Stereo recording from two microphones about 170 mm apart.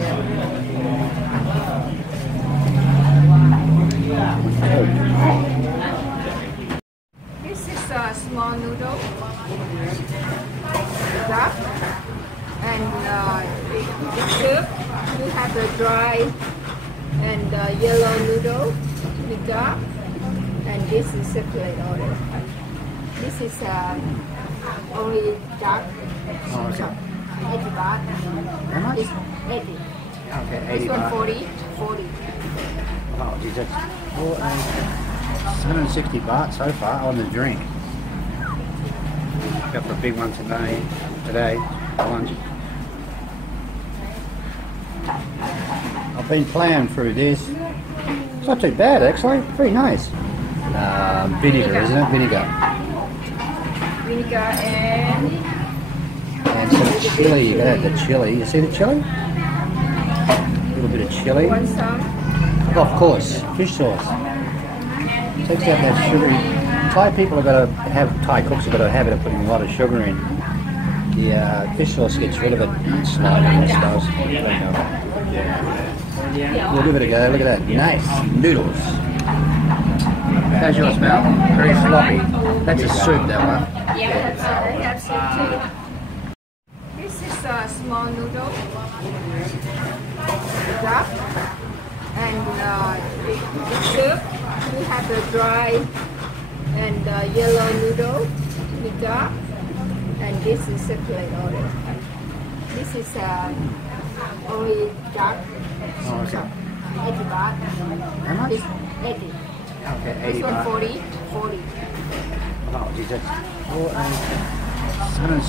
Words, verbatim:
This is a small noodle, duck, and uh, the soup. You have the dry and uh, yellow noodle with duck, and this is separate order. This is uh, only duck. Oh, okay. eighty baht. How much? It's eighty. Okay, eighty this one baht. forty. forty. Oh, geez, that's one hundred sixty baht so far on the drink. A couple of big ones today. Today, lunch. I've been playing through this. It's not too bad actually. Very nice. Um, vinegar, vinegar, isn't it? Vinegar. Vinegar and. And some chili. You gotta have the chili. You see the chili? A little bit of chili. Want some? Oh, of course, fish sauce. Takes out that sugary. Thai people have got to have Thai cooks have got a habit of putting a lot of sugar in. The uh, fish sauce gets rid of it slightly, I suppose. Yeah. We'll give it a go. Look at that, nice noodles. How's your smell? Very floppy. That's a soup, that one. Yeah, they have soup too. This is a small noodle, duck, and uh, the soup. We have the dry and uh, yellow noodle with duck, and this is separate order. This is uh, only duck. Oh, okay. eighty baht. How much? It's eighty. Okay, eighty baht. This one forty. forty. Oh, geez, that's one hundred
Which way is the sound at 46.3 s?
15° right (ahead or behind).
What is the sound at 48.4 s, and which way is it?
Speech, 10° right (ahead or behind).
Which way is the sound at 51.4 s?
20° right (ahead or behind).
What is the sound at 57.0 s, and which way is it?
Speech, 25° right (ahead or behind).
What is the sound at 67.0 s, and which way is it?
Speech, 15° right (ahead or behind).